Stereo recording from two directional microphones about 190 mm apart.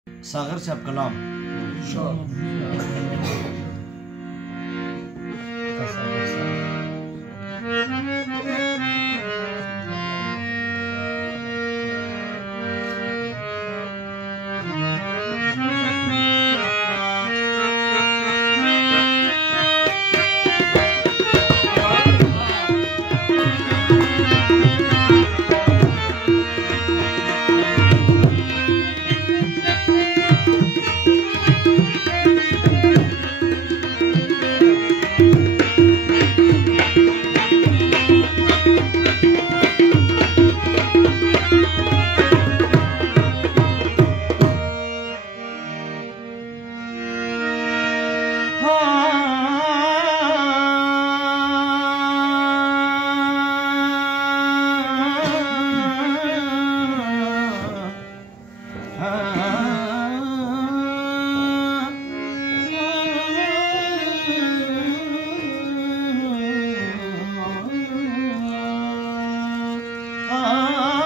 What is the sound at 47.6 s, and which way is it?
Music, centre (ahead or behind).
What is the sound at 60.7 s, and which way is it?
Music, 5° right (ahead or behind).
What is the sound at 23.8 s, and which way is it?
Music, 5° left (ahead or behind).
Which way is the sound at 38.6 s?
35° left (ahead or behind).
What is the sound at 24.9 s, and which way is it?
Music, 15° left (ahead or behind).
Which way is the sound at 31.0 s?
60° left (ahead or behind).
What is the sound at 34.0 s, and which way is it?
Music, 65° left (ahead or behind).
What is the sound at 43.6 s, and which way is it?
Tabla, 25° right (ahead or behind).